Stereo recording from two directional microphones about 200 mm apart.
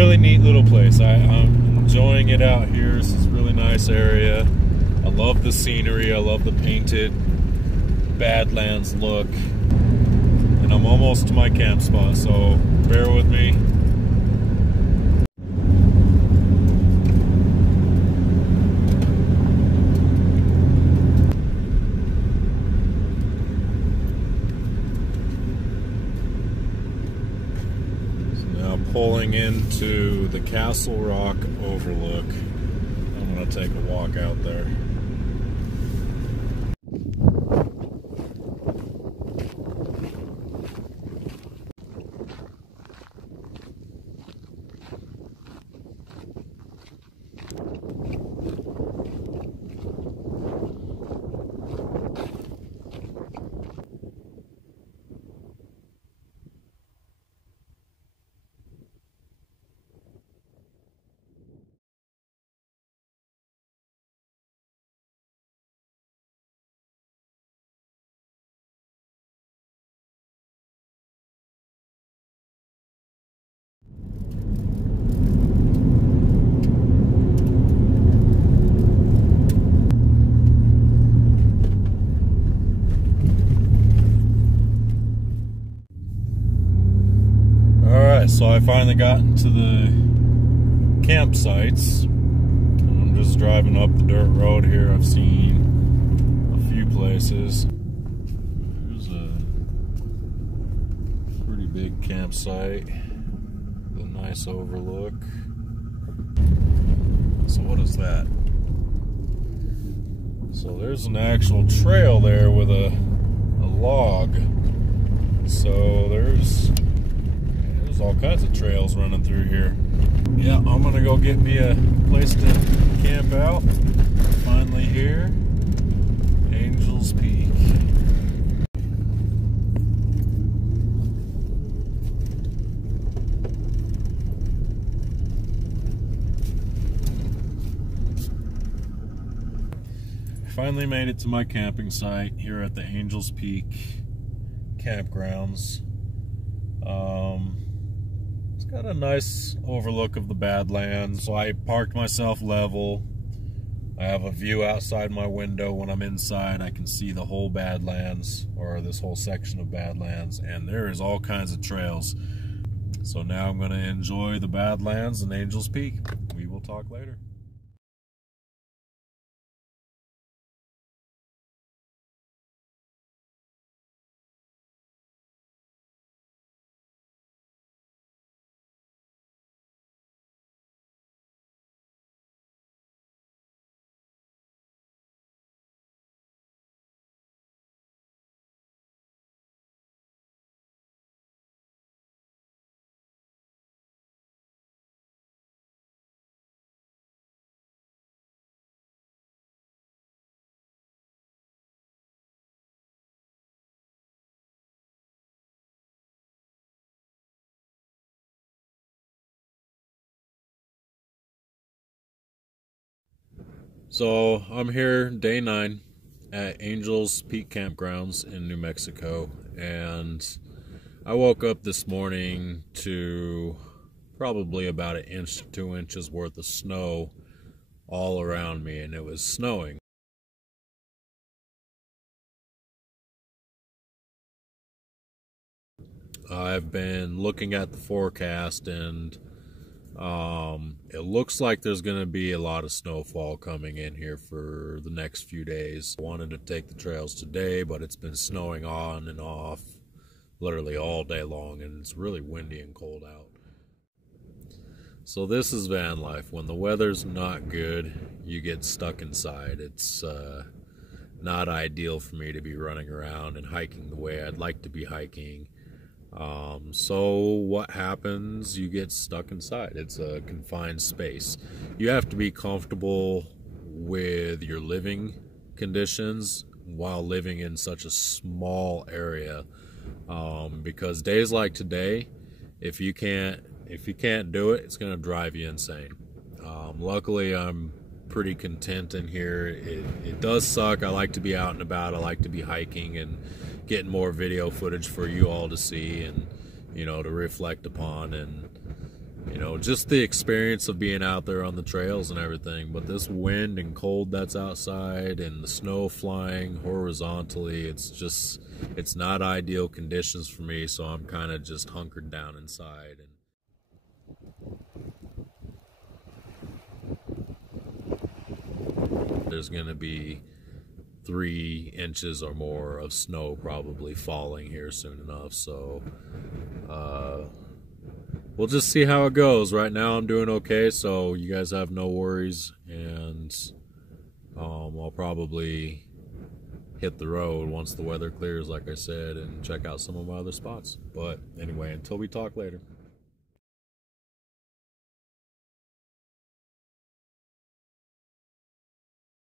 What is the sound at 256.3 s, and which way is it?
Speech, 5° right (ahead or behind).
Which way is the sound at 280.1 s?
5° right (ahead or behind).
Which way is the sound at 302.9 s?
15° right (ahead or behind).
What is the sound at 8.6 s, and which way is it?
Speech, 20° right (ahead or behind).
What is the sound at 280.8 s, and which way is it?
Speech, 5° right (ahead or behind).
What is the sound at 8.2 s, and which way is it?
Speech, centre (ahead or behind).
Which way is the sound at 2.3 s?
10° right (ahead or behind).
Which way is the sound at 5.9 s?
5° right (ahead or behind).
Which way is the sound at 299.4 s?
5° right (ahead or behind).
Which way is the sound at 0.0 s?
35° left (ahead or behind).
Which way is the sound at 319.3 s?
5° right (ahead or behind).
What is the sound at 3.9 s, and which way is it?
Speech, 5° right (ahead or behind).